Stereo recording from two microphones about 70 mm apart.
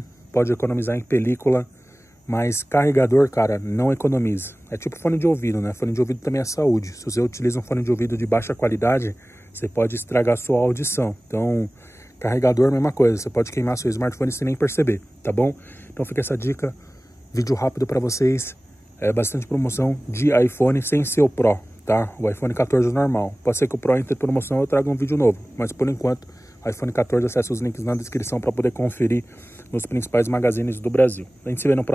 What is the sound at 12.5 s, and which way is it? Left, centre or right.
Speech, left.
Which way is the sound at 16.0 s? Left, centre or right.
Left.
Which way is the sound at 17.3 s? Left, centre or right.
Left.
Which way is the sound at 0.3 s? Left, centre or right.
Left.